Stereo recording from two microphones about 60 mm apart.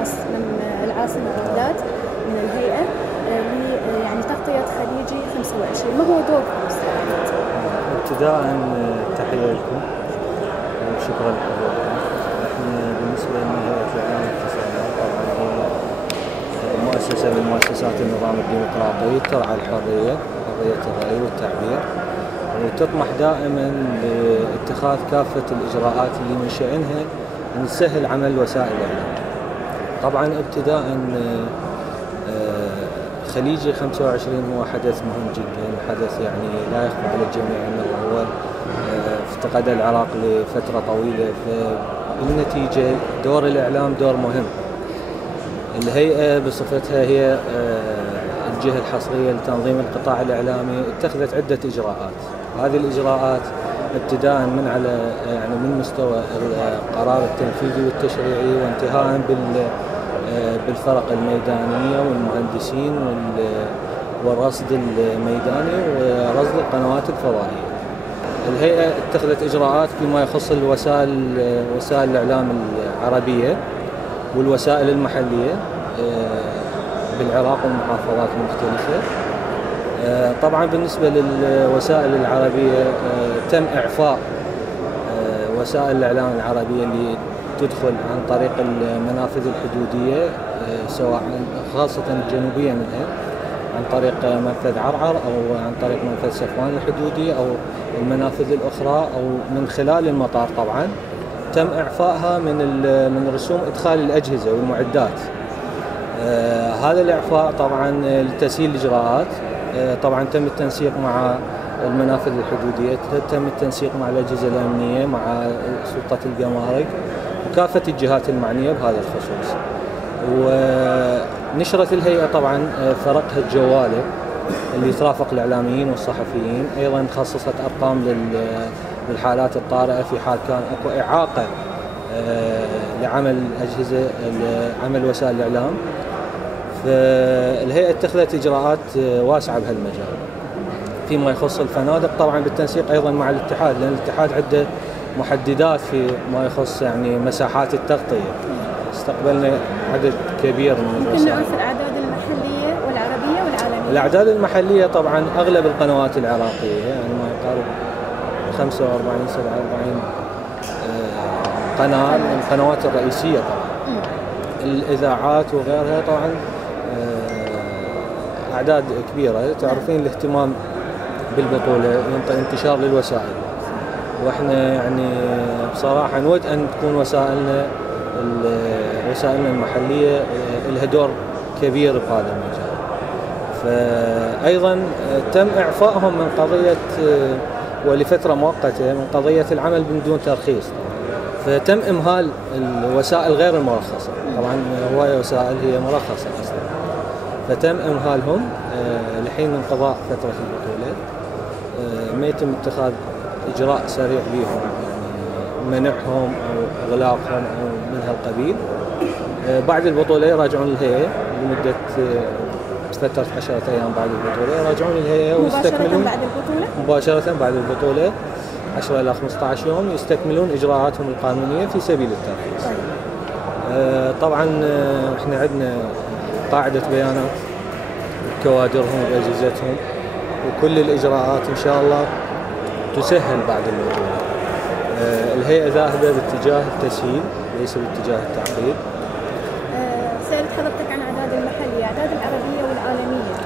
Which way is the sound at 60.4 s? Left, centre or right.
Centre.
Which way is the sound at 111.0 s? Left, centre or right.
Centre.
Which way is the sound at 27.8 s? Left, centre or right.
Centre.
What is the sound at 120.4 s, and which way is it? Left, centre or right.
A man's voice, centre.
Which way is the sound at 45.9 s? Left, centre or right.
Centre.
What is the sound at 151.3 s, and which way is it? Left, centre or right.
Speech, left.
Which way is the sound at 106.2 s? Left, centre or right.
Centre.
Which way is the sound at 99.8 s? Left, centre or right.
Centre.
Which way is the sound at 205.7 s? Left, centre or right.
Centre.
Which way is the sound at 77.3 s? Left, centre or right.
Centre.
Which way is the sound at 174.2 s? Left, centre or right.
Centre.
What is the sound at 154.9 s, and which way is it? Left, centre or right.
A man's voice, centre.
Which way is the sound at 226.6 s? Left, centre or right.
Centre.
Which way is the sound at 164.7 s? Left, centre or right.
Centre.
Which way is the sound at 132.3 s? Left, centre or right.
Centre.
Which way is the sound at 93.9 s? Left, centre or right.
Centre.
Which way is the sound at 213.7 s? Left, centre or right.
Centre.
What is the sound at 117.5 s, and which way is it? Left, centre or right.
A man's voice, centre.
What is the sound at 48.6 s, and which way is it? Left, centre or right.
Speech, centre.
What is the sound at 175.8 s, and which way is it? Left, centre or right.
A man's voice, centre.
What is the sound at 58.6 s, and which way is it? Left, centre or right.
Speech, centre.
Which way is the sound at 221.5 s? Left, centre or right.
Centre.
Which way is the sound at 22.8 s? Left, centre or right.
Centre.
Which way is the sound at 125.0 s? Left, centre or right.
Centre.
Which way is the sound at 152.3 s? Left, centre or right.
Left.